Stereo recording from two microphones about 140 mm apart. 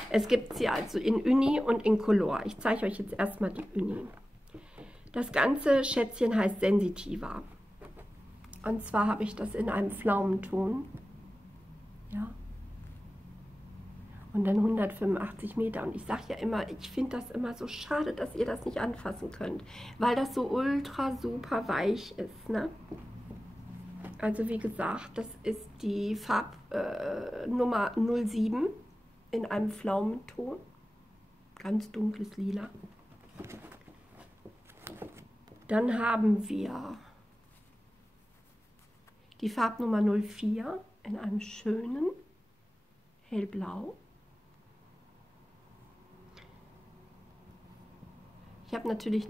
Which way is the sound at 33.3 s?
15° right (ahead or behind).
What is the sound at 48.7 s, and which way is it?
Speech, centre (ahead or behind).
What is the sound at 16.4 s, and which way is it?
Speech, centre (ahead or behind).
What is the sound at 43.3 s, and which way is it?
Speech, 5° left (ahead or behind).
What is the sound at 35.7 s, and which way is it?
Speech, 10° right (ahead or behind).